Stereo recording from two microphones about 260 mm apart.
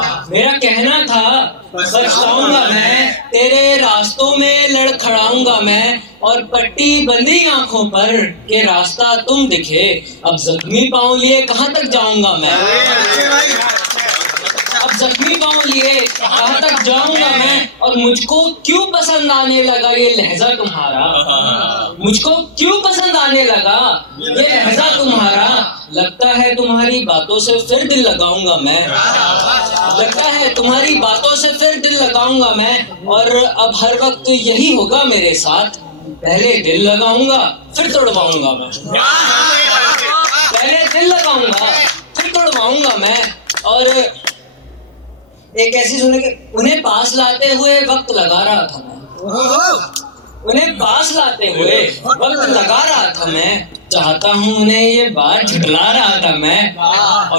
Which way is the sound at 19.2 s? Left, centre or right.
Left.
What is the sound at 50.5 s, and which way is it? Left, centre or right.
A woman's voice, left.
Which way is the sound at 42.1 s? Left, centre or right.
Left.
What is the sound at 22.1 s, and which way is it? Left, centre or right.
Speech, left.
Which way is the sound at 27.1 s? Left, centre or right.
Left.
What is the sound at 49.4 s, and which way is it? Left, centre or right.
Speech, right.